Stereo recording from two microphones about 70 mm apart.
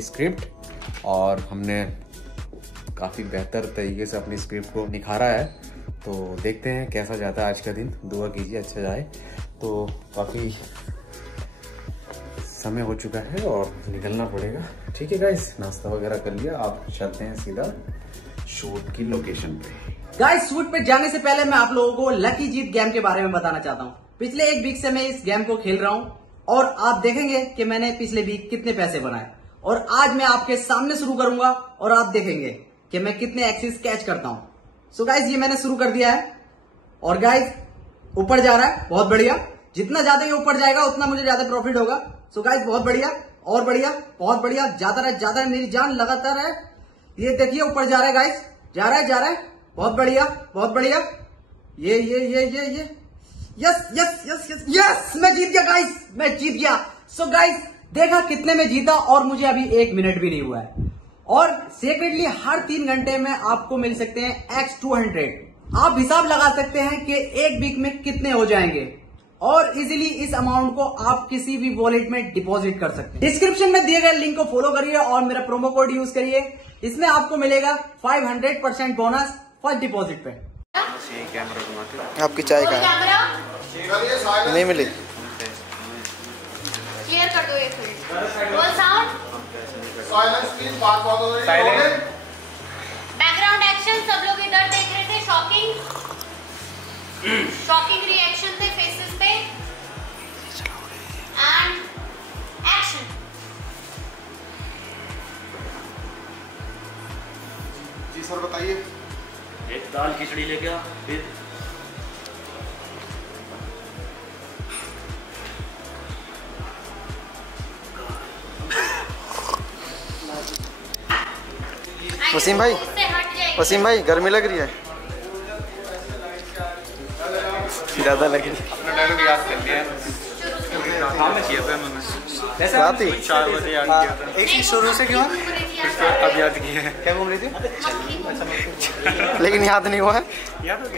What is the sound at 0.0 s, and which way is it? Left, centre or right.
A man's voice, centre.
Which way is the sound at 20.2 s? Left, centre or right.
Centre.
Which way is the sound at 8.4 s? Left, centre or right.
Left.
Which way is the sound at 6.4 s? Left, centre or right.
Left.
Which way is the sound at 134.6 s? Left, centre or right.
Left.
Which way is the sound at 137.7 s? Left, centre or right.
Centre.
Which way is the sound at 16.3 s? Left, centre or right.
Left.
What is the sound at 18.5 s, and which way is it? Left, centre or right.
Speech, left.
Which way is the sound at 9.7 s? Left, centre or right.
Left.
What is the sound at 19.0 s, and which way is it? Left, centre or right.
Speech, centre.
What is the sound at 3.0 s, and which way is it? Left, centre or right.
Speech, left.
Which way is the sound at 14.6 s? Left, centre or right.
Left.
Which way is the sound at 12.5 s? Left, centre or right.
Left.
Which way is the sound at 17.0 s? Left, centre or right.
Left.